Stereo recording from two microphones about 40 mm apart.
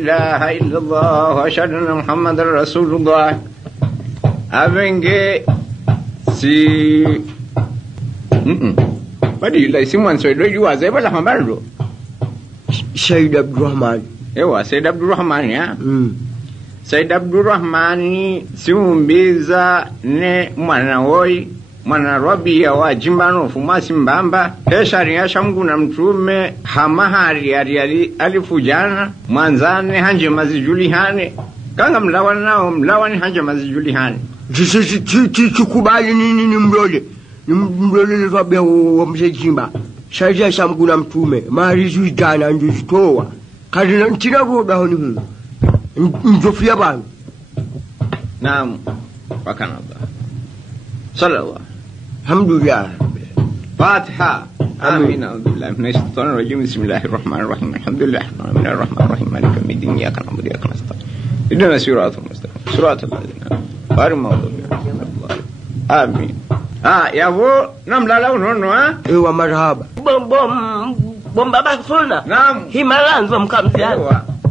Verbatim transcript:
La ilaha illallah wa ashhadu anna Muhammadar Rasulullah. Avenge si mm badi lai siman so do you azai bala hambaru Sayyid Abdul Rahman ewa Sayyid Abdul Rahman ya mm Sayyid Abdul Rahman siumbiza ne mwana woi mwana robi ya wajimbano fumasi mbamba heshari ya shamgu na mtume hamahari yari alifu jana mwanzane hanje mazijulihane kanga mlawa nao mlawa ni hanje mazijulihane sikubali nini ni mlole ni mlole lefabe wa msejimba shaji ya shamgu na mtume maharizu igana njuzitowa kazi na nchina voga honi huu njofia bani naam wakana Allah sallallahu alhamdulillah Fatiha amin a'udhu billahi minash shaitanir rajim bismillahir rahmanir rahim alhamdulillah rabbil rahmanir rahim maliki yawmiddin iyyaka na'budu wa iyyaka nasta'in ihdinas siratal mustaqim siratal ladzina ghayril maghdubi alaihim amin ah yavo namlala unono ah ewa marhaba bom bom bom baba sona naam himalanzo mkamzia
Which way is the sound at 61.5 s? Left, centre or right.
Centre.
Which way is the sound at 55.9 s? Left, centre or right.
Centre.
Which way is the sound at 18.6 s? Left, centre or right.
Centre.